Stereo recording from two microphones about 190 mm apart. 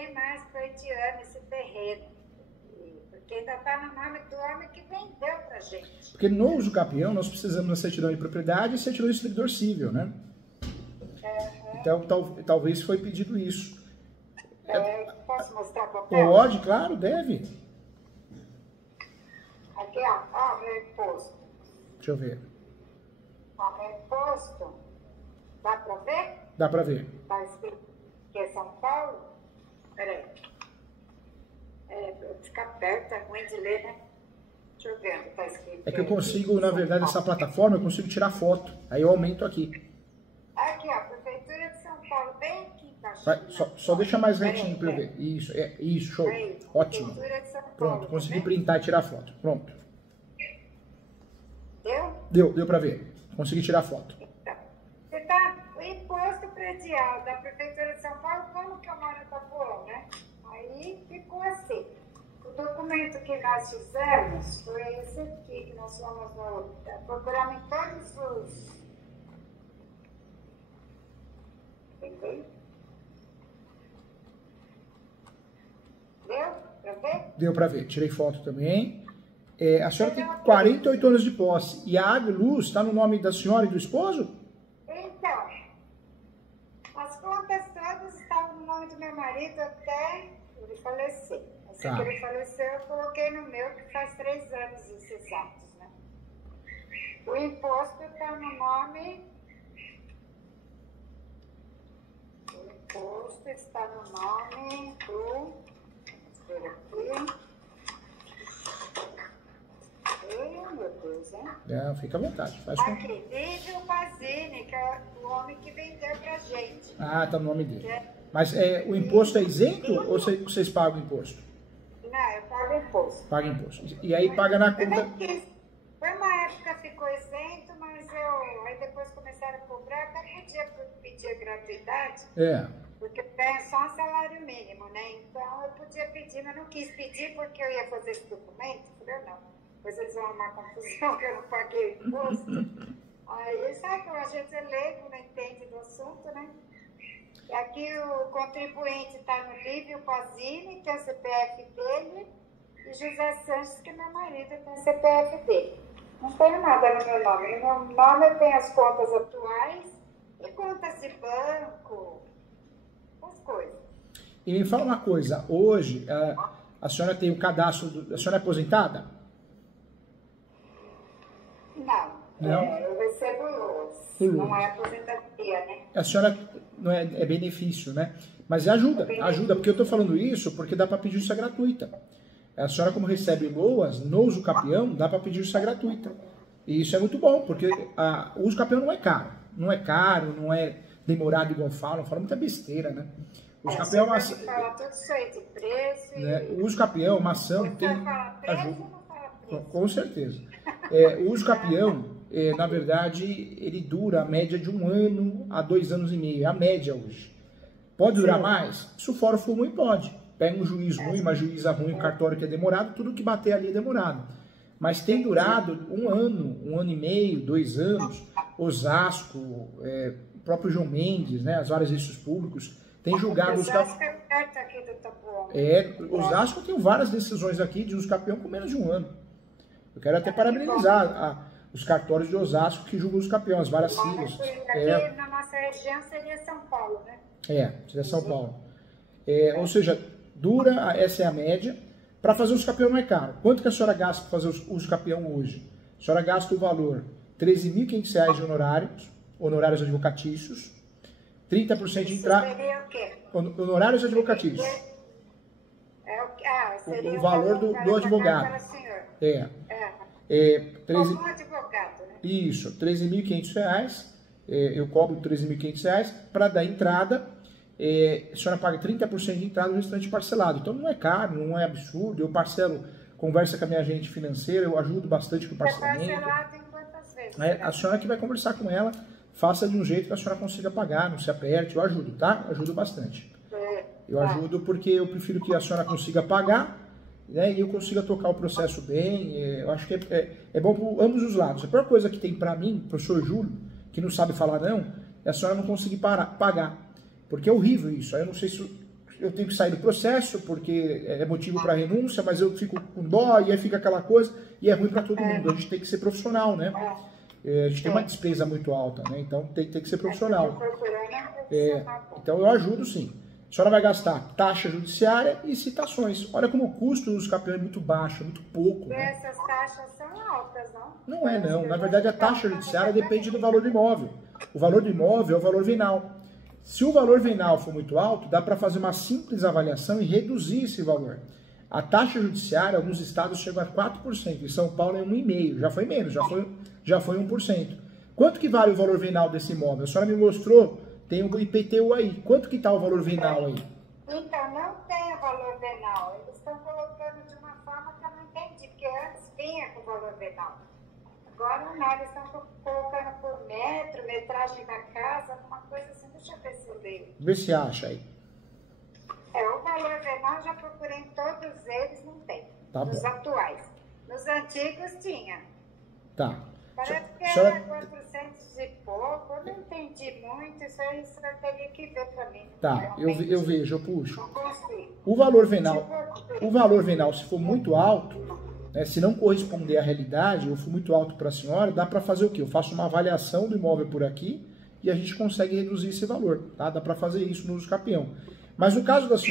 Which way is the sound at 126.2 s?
10° right (ahead or behind).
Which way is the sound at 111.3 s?
10° right (ahead or behind).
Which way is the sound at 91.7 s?
10° right (ahead or behind).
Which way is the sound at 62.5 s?
10° right (ahead or behind).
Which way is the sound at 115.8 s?
10° right (ahead or behind).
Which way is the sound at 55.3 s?
10° right (ahead or behind).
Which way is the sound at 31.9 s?
10° right (ahead or behind).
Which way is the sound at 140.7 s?
10° right (ahead or behind).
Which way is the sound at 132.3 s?
10° right (ahead or behind).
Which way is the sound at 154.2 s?
10° right (ahead or behind).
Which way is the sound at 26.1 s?
10° right (ahead or behind).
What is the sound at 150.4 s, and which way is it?
A woman's voice, 10° right (ahead or behind).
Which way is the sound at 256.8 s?
10° right (ahead or behind).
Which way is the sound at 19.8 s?
10° right (ahead or behind).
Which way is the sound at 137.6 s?
10° right (ahead or behind).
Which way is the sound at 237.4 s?
10° right (ahead or behind).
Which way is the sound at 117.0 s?
10° right (ahead or behind).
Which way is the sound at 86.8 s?
10° right (ahead or behind).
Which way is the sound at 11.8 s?
15° right (ahead or behind).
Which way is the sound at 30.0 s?
10° right (ahead or behind).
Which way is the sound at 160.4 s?
10° right (ahead or behind).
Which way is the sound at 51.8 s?
10° right (ahead or behind).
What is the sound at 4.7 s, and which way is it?
A woman's voice, 10° right (ahead or behind).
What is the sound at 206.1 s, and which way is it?
A woman's voice, 10° right (ahead or behind).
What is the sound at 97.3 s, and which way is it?
Speech, 10° right (ahead or behind).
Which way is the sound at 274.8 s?
10° right (ahead or behind).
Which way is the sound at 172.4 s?
10° right (ahead or behind).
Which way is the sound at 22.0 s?
10° right (ahead or behind).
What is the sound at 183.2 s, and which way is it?
Speech, 10° right (ahead or behind).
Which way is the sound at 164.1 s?
10° right (ahead or behind).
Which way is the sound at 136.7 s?
10° right (ahead or behind).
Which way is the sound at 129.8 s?
10° right (ahead or behind).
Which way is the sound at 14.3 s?
10° right (ahead or behind).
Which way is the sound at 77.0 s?
10° right (ahead or behind).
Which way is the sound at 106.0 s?
10° right (ahead or behind).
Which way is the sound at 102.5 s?
10° right (ahead or behind).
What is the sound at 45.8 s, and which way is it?
A man's voice, 10° right (ahead or behind).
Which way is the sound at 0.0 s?
10° right (ahead or behind).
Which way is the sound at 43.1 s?
10° right (ahead or behind).